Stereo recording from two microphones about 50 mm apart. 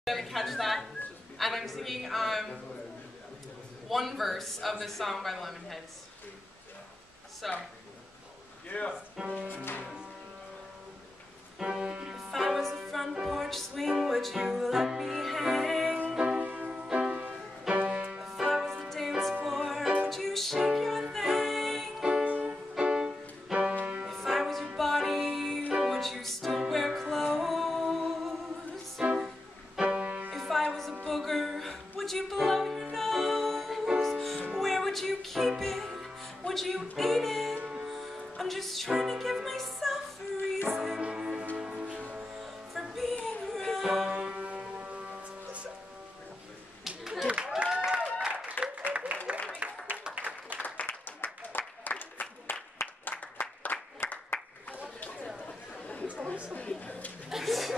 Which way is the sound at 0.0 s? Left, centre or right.
Centre.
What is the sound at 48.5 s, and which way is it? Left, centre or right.
Applause, right.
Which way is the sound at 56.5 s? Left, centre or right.
Left.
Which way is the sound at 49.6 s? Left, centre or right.
Right.